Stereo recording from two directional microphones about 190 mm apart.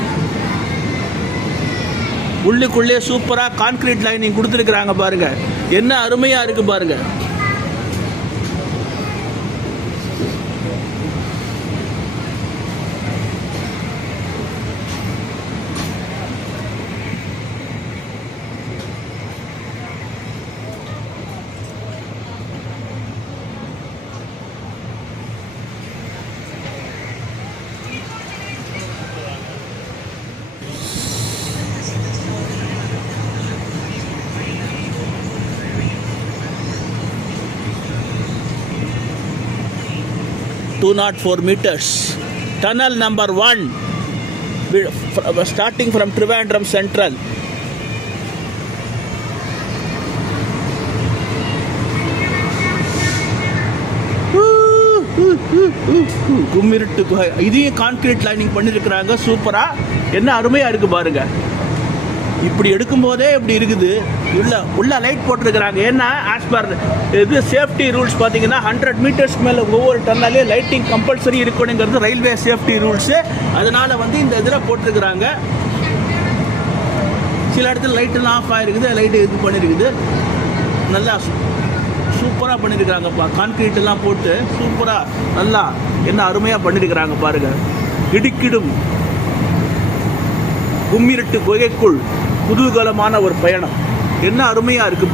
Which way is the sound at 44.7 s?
25° right (ahead or behind).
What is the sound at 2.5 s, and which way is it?
A man's voice, 30° right (ahead or behind).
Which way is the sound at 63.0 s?
45° right (ahead or behind).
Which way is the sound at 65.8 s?
Centre (ahead or behind).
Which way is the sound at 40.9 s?
30° right (ahead or behind).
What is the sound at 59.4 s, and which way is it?
Speech, 20° right (ahead or behind).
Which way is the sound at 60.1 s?
Centre (ahead or behind).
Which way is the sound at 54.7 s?
45° right (ahead or behind).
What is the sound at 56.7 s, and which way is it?
Speech, 45° right (ahead or behind).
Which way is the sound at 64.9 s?
20° right (ahead or behind).